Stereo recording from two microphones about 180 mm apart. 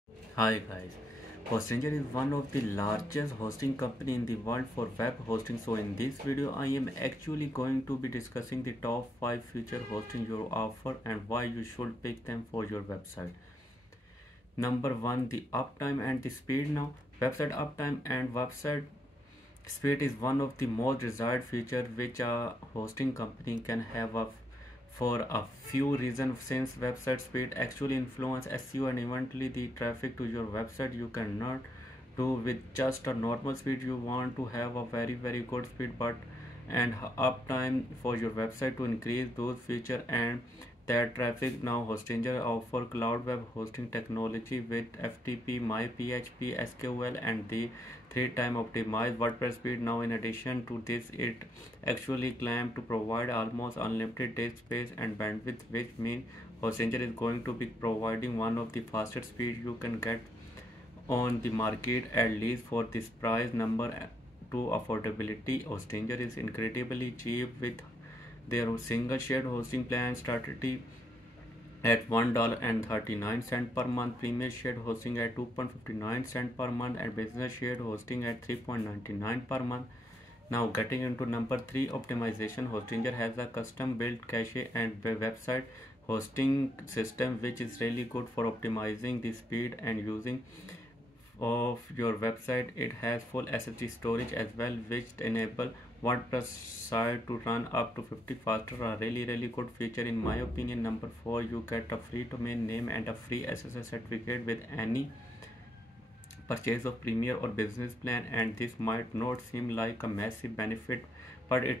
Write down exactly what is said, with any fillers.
Hi guys, Hostinger is one of the largest hosting company in the world for web hosting. So in this video I am actually going to be discussing the top five feature hosting you offer and why you should pick them for your website. Number one, the uptime and the speed. Now website uptime and website speed is one of the most desired feature which a hosting company can have a for a few reasons. Since website speed actually influence S E O and eventually the traffic to your website, you cannot do with just a normal speed. You want to have a very very good speed but and uptime for your website to increase those features and that traffic. Now Hostinger offer cloud web hosting technology with F T P, MyPHP, S Q L and the three time optimized WordPress speed. Now in addition to this, it actually claims to provide almost unlimited disk space and bandwidth, which means Hostinger is going to be providing one of the fastest speed you can get on the market, at least for this price. Number two, affordability. Hostinger is incredibly cheap with their single shared hosting plan started at one dollar and thirty-nine cents per month, premium shared hosting at two dollars and fifty-nine cents per month, and business shared hosting at three dollars and ninety-nine cents per month. Now getting into number three, optimization. Hostinger has a custom built cache and website hosting system which is really good for optimizing the speed and using of your website. It has full S S D storage as well, which enable WordPress site to run up to fifty faster. A really really good feature in my opinion. Number four, you get a free domain name and a free S S L certificate with any purchase of Premier or business plan, and this might not seem like a massive benefit, but it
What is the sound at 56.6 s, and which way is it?
Speech, 15° left (ahead or behind).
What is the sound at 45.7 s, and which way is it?
Speech, 15° left (ahead or behind).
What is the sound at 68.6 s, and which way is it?
Speech, 15° left (ahead or behind).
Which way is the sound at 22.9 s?
15° left (ahead or behind).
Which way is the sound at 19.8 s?
15° left (ahead or behind).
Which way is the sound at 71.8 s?
15° left (ahead or behind).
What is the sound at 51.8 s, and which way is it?
Speech, 15° left (ahead or behind).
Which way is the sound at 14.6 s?
15° left (ahead or behind).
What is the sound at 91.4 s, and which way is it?
Speech, 10° left (ahead or behind).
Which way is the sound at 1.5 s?
15° left (ahead or behind).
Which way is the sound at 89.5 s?
15° left (ahead or behind).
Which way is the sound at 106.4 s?
15° left (ahead or behind).